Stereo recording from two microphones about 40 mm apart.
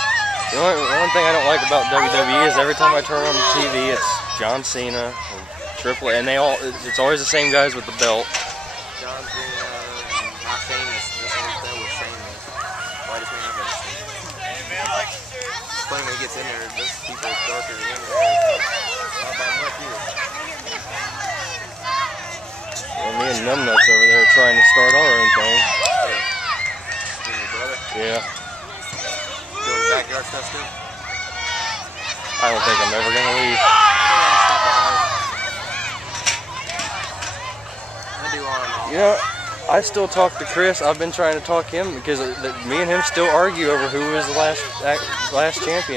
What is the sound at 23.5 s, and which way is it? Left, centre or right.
Speech, centre.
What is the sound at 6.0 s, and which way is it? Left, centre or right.
Speech, centre.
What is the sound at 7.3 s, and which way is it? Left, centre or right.
Speech, centre.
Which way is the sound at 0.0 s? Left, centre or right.
Centre.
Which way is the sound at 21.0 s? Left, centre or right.
Centre.